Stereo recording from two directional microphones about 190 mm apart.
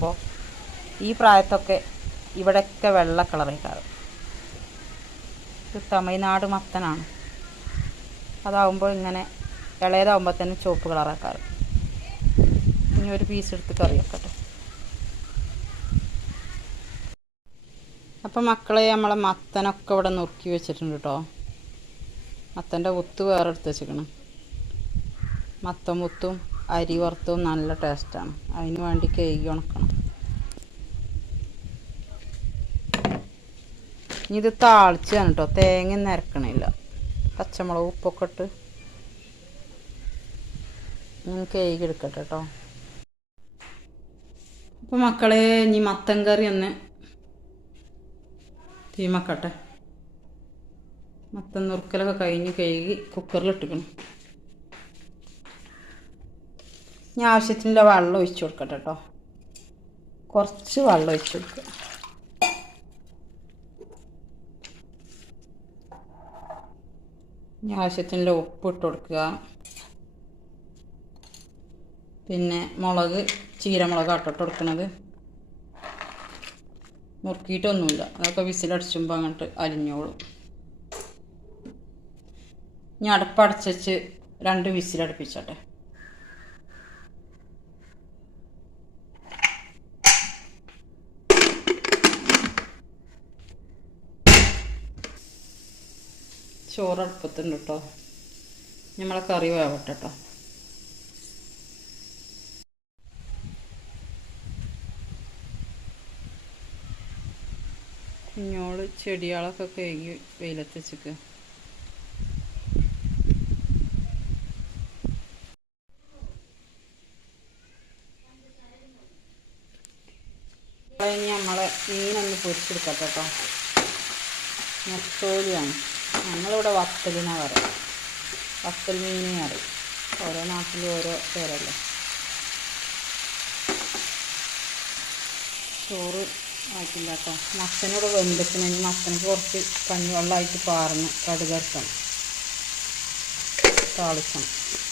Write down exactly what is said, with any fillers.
അപ്പോൾ ഈ പ്രായത്തൊക്കെ ഇവിടെയൊക്കെ വെള്ള കളറേക്കാറ്. ഇത് തമിഴ്നാട് മത്തനാണ്. അതാവുമ്പോൾ ഇങ്ങനെ ഇളയതാവുമ്പോൾ തന്നെ ചുവപ്പ് കളറാക്കാറ്. ഇനി ഒരു പീസ് എടുത്ത് കറി വെക്കട്ടെ. അപ്പം മക്കളെ നമ്മളെ മത്തനൊക്കെ ഇവിടെ നുറുക്കി വെച്ചിട്ടുണ്ട് കേട്ടോ. മത്തൻ്റെ മുത്ത് വേറെ എടുത്ത് വെച്ചിരിക്കണം. മത്തൻ മുത്തും അരി വറുത്തും നല്ല ടേസ്റ്റാണ്. അതിന് വേണ്ടി കഴുകി ഉണക്കണം. ഇനി ഇത് താളിച്ചാണ് കേട്ടോ. തേങ്ങ നിരക്കണില്ല. പച്ചമുളക് ഉപ്പൊക്കെ ഇട്ട് ഞാൻ കഴുകി എടുക്കട്ടെ കേട്ടോ. അപ്പോൾ മക്കളെ ഇനി മത്തൻ കറി ഒന്ന് തീമക്കട്ടെ. മത്തൻ നുറുക്കലൊക്കെ കഴിഞ്ഞ് കഴുകി കുക്കറിലിട്ടിക്കണം. ഞാൻ ആവശ്യത്തിനുള്ള വെള്ളം ഒഴിച്ച് കൊടുക്കട്ടെ കേട്ടോ. കുറച്ച് വെള്ളം ഒഴിച്ച് കൊടുക്കുക. ഞാൻ ആവശ്യത്തിനുള്ള ഉപ്പ് ഇട്ട് കൊടുക്കുക. പിന്നെ മുളക് ചീരമുളക് ഇട്ടിട്ട് കൊടുക്കണത്. മുറുക്കിയിട്ടൊന്നുമില്ല. അതൊക്കെ വിസിലടിച്ചുമ്പോൾ അങ്ങോട്ട് അലിഞ്ഞോളും. ഞാൻ അടുപ്പടച്ച് രണ്ട് വിസിലടുപ്പിച്ചോട്ടെ. ചോറ് അടുപ്പത്തുണ്ട് കേട്ടോ. നമ്മളെ കറി വേവട്ടെ കേട്ടോ. കുഞ്ഞോള് ചെടികളൊക്കെ കഴുകി വെയിലത്ത് വെച്ചിട്ട് കഴിഞ്ഞ് നമ്മളെ മീനൊന്ന് പൊരിച്ചെടുക്കട്ടെ കേട്ടോ. നെത്തോലിയാണ്. ഞങ്ങളിവിടെ വത്തലിനാണ് പറയാം. വത്തൽ മീനെ അറിയും. ഓരോ നാട്ടിലും ഓരോ പേരല്ലേ. ചോറ് ആക്കില്ല കേട്ടോ. മത്തനോട് വെന്തിട്ടുണ്ടെങ്കിൽ മത്തനക്ക് കുറച്ച് കഞ്ഞിവെള്ളമായിട്ട് പാർന്ന് കടുകർക്കണം, താളിക്കണം.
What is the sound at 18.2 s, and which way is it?
Speech, centre (ahead or behind).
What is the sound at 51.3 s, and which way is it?
A woman's voice, 5° left (ahead or behind).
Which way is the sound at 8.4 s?
10° right (ahead or behind).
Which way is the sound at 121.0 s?
15° right (ahead or behind).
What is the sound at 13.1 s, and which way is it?
Speech, 10° right (ahead or behind).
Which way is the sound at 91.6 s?
5° right (ahead or behind).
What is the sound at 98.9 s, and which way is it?
A woman's voice, centre (ahead or behind).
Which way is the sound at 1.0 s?
10° right (ahead or behind).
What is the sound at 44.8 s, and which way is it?
Speech, centre (ahead or behind).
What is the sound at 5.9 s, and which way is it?
Speech, 5° right (ahead or behind).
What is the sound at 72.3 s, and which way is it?
A woman's voice, 5° left (ahead or behind).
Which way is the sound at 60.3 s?
5° left (ahead or behind).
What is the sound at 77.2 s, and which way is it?
Speech, 5° left (ahead or behind).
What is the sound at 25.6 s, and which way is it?
Speech, centre (ahead or behind).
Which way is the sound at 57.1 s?
Centre (ahead or behind).